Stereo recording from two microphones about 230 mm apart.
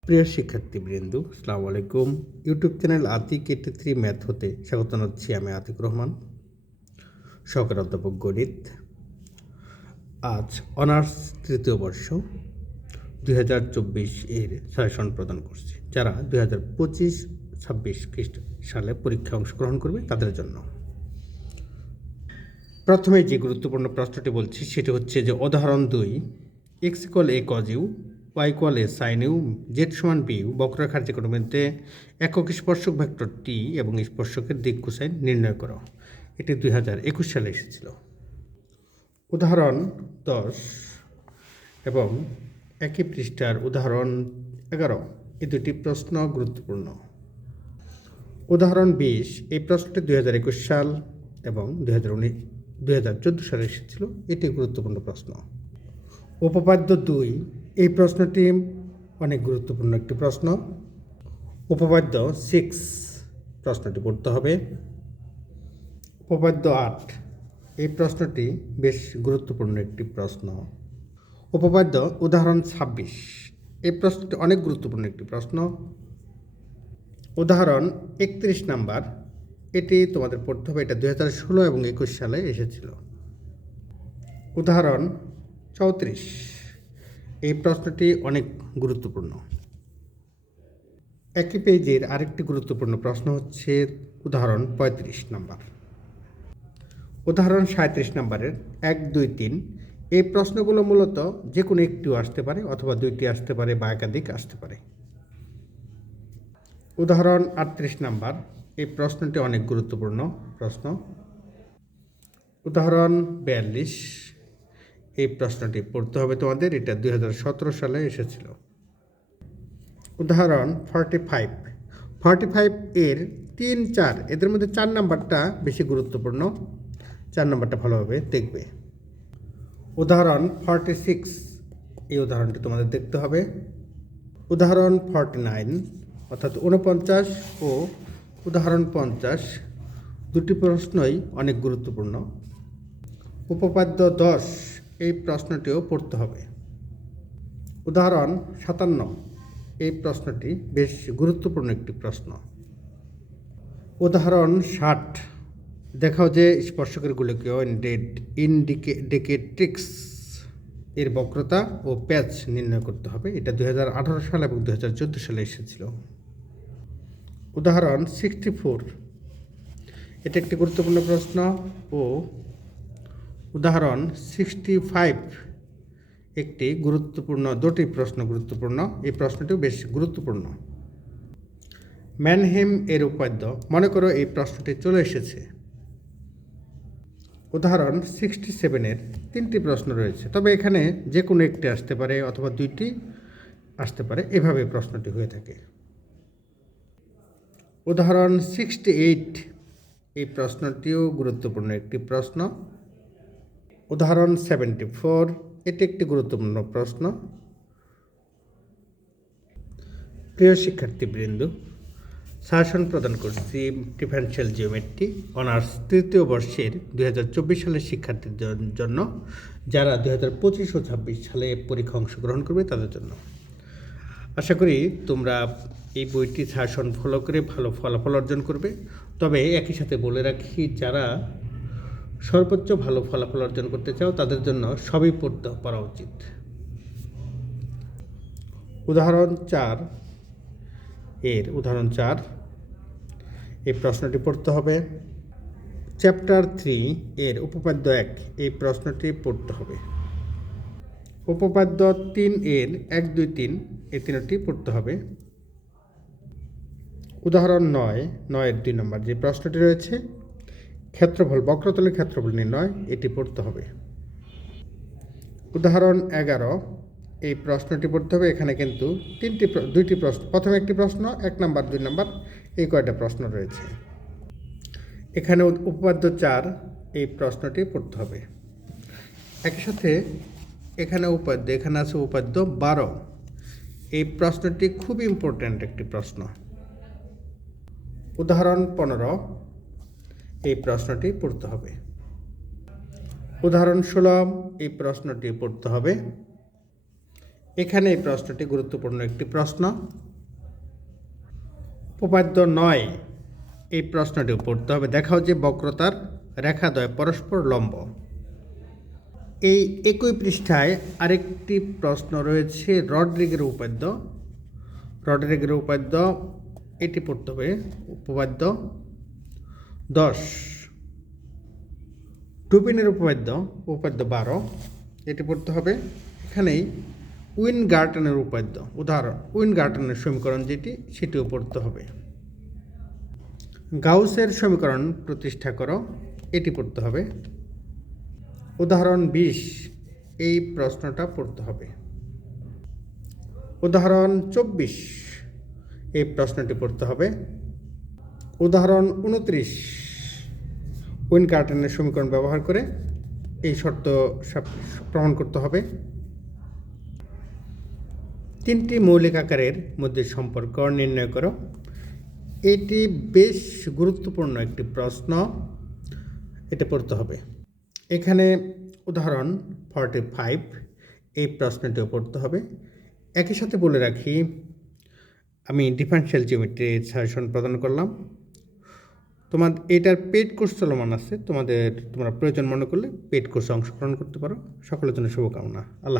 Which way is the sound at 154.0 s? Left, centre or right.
Centre.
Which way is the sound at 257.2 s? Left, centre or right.
Centre.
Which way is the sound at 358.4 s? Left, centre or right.
Centre.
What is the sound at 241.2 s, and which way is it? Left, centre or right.
A man's voice, centre.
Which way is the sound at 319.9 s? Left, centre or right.
Centre.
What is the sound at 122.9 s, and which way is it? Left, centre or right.
A man's voice, centre.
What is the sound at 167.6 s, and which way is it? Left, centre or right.
A man's voice, centre.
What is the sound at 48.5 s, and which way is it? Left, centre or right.
A man's voice, centre.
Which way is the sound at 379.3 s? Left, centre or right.
Centre.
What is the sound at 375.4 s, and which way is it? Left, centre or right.
A man's voice, centre.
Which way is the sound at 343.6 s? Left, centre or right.
Centre.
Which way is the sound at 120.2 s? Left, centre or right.
Centre.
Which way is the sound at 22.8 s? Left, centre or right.
Centre.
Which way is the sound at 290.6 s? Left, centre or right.
Centre.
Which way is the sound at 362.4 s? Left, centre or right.
Centre.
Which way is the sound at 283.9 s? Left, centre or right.
Centre.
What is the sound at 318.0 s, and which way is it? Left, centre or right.
A man's voice, centre.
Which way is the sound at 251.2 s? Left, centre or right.
Centre.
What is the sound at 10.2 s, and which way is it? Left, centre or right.
Speech, centre.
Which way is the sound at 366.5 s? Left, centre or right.
Centre.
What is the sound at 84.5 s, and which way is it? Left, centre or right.
A man's voice, centre.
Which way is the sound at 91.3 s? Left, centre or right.
Centre.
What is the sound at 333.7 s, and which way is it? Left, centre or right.
A man's voice, centre.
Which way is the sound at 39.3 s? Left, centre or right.
Centre.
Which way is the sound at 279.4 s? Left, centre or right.
Centre.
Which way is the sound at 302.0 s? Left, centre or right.
Centre.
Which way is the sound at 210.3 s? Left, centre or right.
Centre.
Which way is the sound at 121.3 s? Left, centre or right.
Centre.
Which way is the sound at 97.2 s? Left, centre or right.
Centre.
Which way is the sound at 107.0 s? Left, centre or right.
Centre.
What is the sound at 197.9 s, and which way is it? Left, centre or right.
A man's voice, centre.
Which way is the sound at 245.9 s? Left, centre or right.
Centre.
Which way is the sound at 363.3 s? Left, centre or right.
Centre.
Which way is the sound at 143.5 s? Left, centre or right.
Centre.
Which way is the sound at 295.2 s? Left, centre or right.
Centre.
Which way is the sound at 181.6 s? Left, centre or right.
Centre.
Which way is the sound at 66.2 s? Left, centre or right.
Centre.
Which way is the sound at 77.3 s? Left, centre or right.
Centre.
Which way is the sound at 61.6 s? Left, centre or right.
Centre.